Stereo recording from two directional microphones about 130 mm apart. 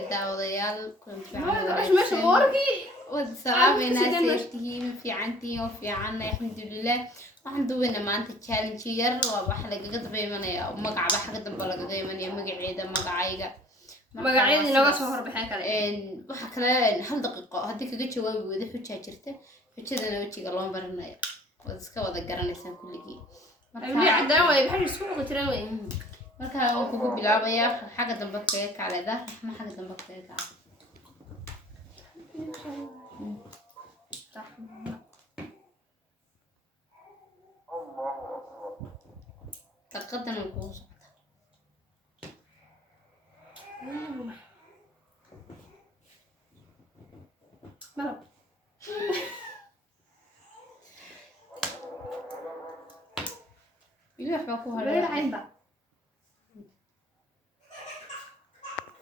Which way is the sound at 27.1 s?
20° left (ahead or behind).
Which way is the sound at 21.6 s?
25° left (ahead or behind).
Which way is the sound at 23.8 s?
10° right (ahead or behind).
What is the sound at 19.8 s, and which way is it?
Speech, 20° left (ahead or behind).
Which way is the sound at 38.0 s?
5° left (ahead or behind).